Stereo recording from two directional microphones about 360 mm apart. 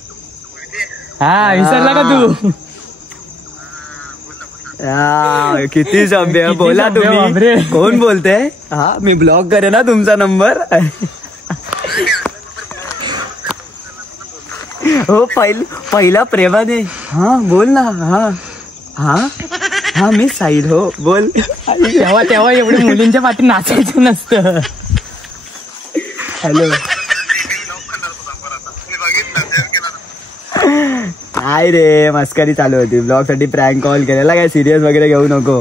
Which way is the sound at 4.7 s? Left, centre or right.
Centre.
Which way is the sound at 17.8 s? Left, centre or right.
Centre.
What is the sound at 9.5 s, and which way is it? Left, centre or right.
Speech, centre.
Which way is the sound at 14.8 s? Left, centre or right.
Centre.